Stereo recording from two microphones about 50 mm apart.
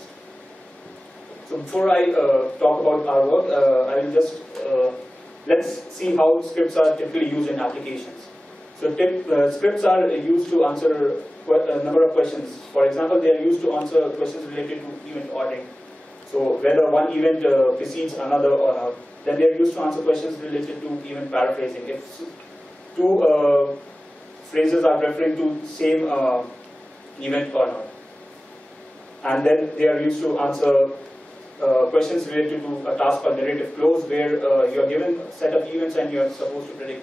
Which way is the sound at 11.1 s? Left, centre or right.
Left.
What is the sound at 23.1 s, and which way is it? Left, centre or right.
A man's voice, centre.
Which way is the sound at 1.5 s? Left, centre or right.
Centre.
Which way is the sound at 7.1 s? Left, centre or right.
Centre.